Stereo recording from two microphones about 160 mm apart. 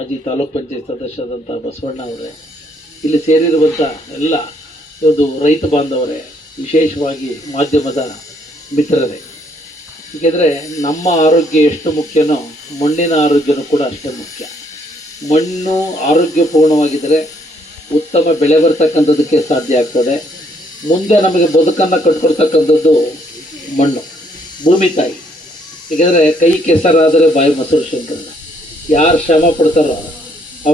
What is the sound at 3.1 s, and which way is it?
Speech, 45° left (ahead or behind).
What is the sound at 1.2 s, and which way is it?
Speech, 40° left (ahead or behind).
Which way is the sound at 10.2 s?
45° left (ahead or behind).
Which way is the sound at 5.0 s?
45° left (ahead or behind).